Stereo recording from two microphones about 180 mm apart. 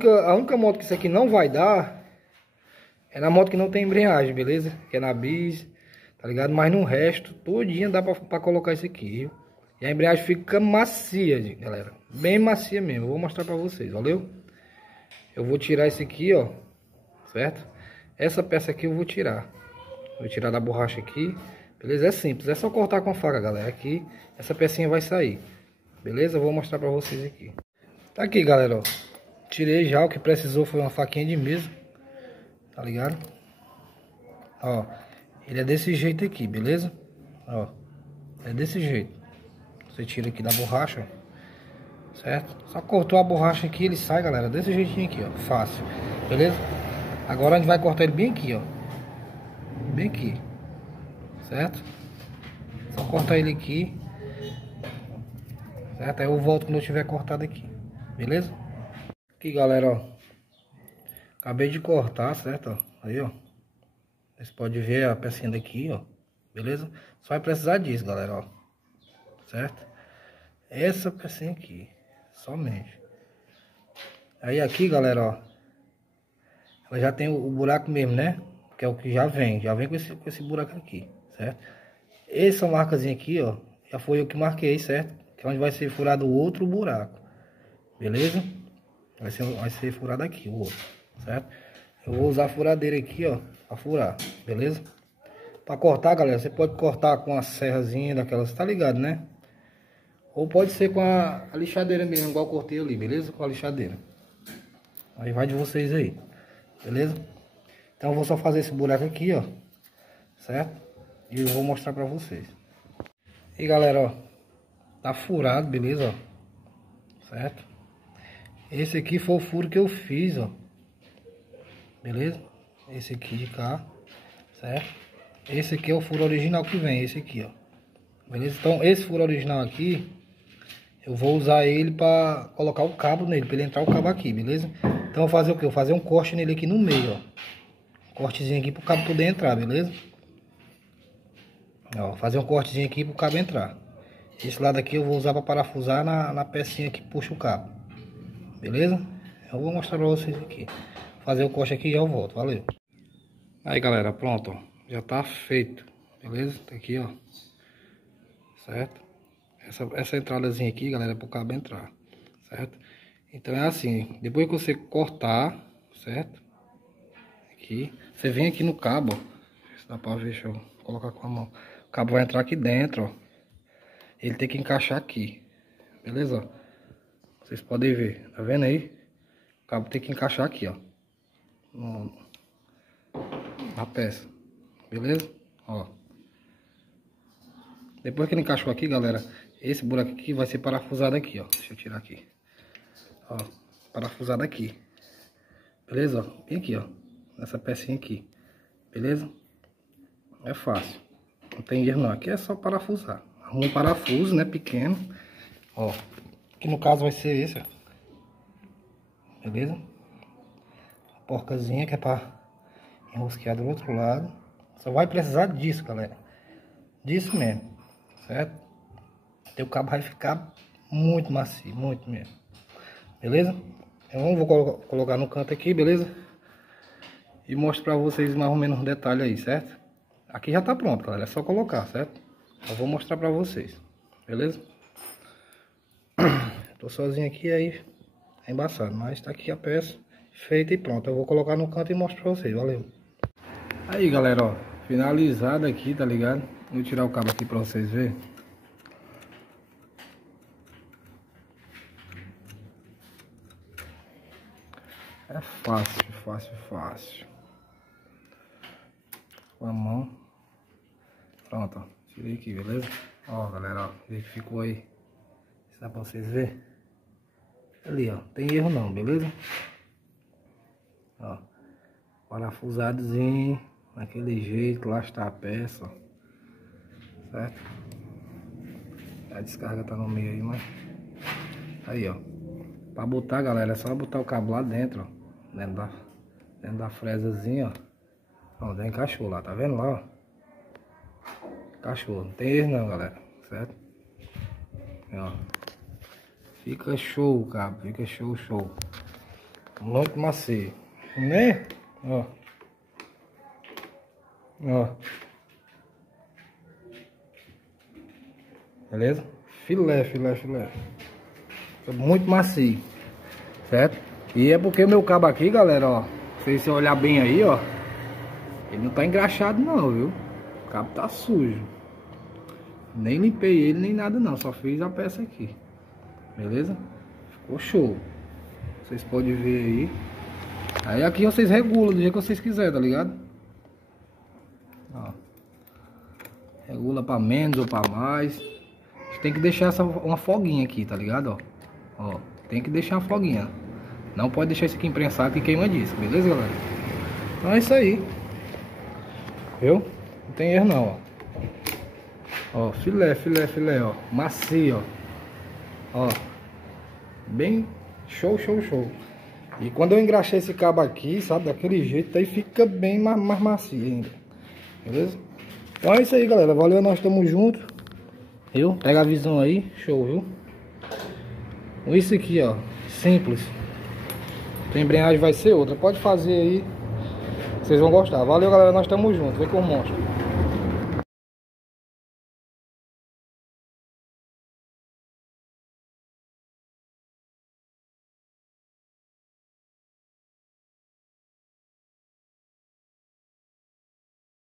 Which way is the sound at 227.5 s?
5° left (ahead or behind).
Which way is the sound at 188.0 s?
5° left (ahead or behind).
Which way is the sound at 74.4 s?
5° left (ahead or behind).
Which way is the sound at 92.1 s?
Centre (ahead or behind).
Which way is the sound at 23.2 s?
5° left (ahead or behind).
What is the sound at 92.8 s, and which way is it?
A man's voice, centre (ahead or behind).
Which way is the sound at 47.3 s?
5° left (ahead or behind).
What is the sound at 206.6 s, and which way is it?
Speech, 10° left (ahead or behind).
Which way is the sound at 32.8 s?
Centre (ahead or behind).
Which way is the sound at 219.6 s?
10° left (ahead or behind).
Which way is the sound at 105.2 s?
Centre (ahead or behind).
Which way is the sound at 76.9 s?
Centre (ahead or behind).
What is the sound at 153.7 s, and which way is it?
Speech, 5° left (ahead or behind).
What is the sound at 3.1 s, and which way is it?
Speech, 10° left (ahead or behind).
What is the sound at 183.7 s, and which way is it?
Speech, 15° left (ahead or behind).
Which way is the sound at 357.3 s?
5° right (ahead or behind).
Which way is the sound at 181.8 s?
10° left (ahead or behind).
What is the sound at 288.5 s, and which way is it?
Speech, 15° left (ahead or behind).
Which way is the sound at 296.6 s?
Centre (ahead or behind).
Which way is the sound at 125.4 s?
5° left (ahead or behind).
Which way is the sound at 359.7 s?
5° left (ahead or behind).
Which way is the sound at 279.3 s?
5° left (ahead or behind).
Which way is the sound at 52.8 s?
5° left (ahead or behind).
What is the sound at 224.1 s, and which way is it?
Speech, centre (ahead or behind).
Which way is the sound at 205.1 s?
15° left (ahead or behind).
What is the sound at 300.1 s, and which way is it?
Speech, 5° left (ahead or behind).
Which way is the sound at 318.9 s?
Centre (ahead or behind).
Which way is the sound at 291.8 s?
10° left (ahead or behind).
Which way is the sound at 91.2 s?
Centre (ahead or behind).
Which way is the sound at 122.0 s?
5° left (ahead or behind).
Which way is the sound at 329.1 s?
5° left (ahead or behind).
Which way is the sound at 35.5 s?
Centre (ahead or behind).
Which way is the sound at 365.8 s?
5° left (ahead or behind).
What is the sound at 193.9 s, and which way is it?
Speech, centre (ahead or behind).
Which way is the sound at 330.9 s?
5° left (ahead or behind).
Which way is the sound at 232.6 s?
Centre (ahead or behind).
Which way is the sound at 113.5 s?
10° left (ahead or behind).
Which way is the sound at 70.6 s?
Centre (ahead or behind).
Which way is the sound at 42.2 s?
5° left (ahead or behind).